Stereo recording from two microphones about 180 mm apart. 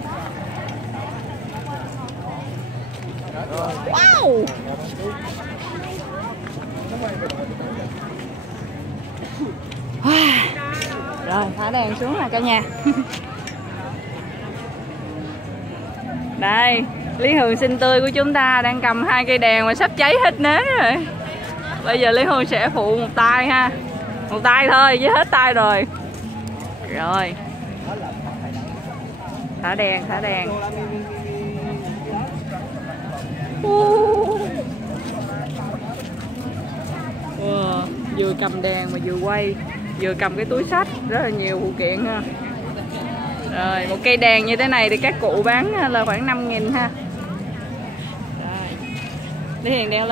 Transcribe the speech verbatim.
Wow. Rồi thả đèn xuống rồi cả nhà. Đây, Lý Hường xinh tươi của chúng ta đang cầm hai cây đèn mà sắp cháy hết nến rồi. Bây giờ Lý Hường sẽ phụ một tay ha. Một tay thôi chứ hết tay rồi. Rồi. Thả đèn, thả đèn. Wow. Vừa cầm đèn mà vừa quay, vừa cầm cái túi sách, rất là nhiều phụ kiện ha. Rồi, một cây đèn như thế này thì các cụ bán là khoảng năm nghìn ha. Rồi. Lý Hiền đeo lên.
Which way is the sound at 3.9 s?
40° right (ahead or behind).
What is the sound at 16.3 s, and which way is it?
Speech, 10° left (ahead or behind).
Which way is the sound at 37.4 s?
40° right (ahead or behind).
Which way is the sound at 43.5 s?
Centre (ahead or behind).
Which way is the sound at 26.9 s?
5° right (ahead or behind).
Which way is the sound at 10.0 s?
35° right (ahead or behind).